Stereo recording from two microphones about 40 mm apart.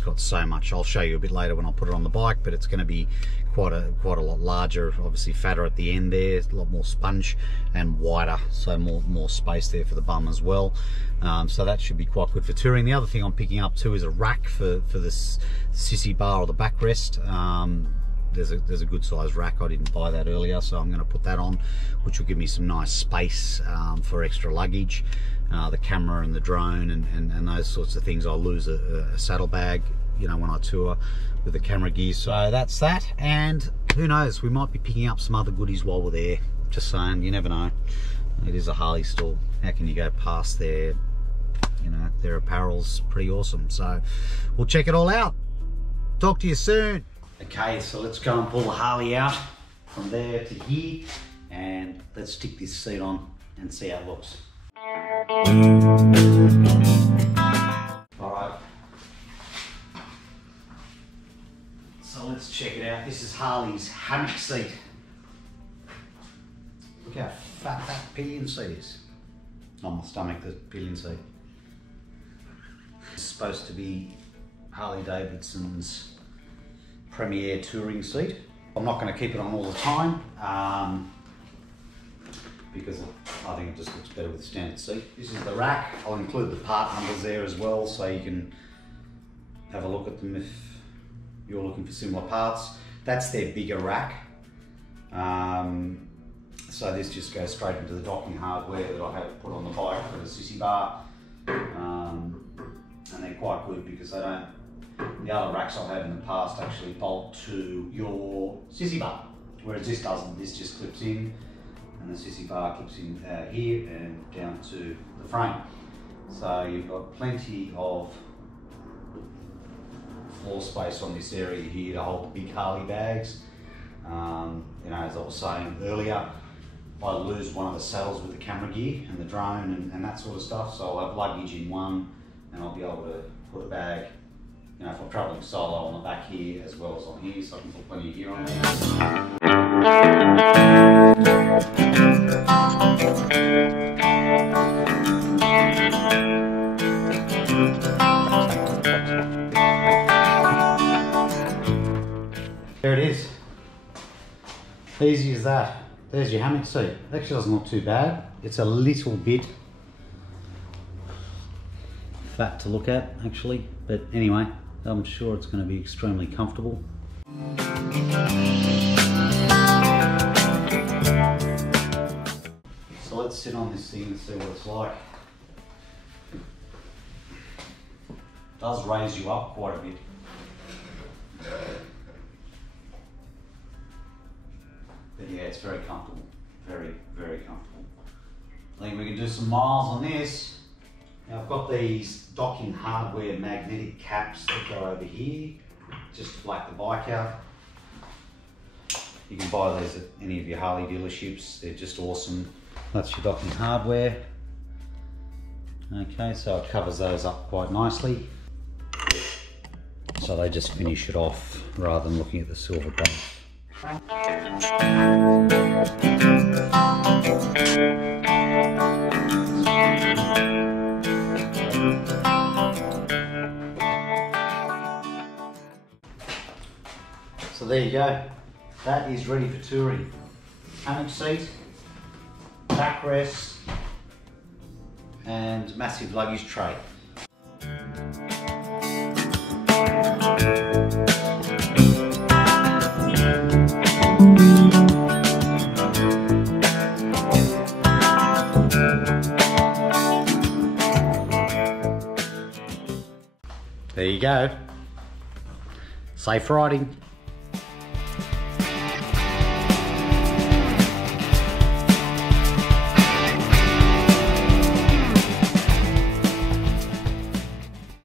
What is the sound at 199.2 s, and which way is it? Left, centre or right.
Speech, centre.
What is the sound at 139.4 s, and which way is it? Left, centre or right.
Music, centre.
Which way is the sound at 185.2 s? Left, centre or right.
Centre.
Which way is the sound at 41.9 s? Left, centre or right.
Centre.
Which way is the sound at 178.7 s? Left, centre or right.
Centre.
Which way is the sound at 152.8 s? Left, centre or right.
Right.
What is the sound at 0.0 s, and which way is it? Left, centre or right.
Speech, centre.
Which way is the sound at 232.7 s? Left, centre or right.
Centre.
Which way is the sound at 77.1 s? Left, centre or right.
Right.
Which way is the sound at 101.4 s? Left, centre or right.
Centre.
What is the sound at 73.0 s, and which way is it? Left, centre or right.
Speech, centre.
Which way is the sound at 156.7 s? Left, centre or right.
Left.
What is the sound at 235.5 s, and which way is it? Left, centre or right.
Speech, centre.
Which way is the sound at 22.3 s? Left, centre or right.
Centre.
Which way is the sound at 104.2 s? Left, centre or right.
Centre.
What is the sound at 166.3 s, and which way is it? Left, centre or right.
Speech, left.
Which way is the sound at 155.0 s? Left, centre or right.
Left.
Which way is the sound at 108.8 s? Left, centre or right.
Right.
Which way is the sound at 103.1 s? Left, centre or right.
Right.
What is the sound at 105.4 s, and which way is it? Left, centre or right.
Speech, right.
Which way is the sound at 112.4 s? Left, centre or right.
Centre.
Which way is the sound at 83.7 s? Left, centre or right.
Centre.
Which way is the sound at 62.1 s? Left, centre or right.
Centre.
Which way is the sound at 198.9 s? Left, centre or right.
Right.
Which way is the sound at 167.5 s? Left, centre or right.
Centre.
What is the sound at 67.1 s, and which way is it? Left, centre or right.
Speech, right.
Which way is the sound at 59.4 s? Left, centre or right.
Centre.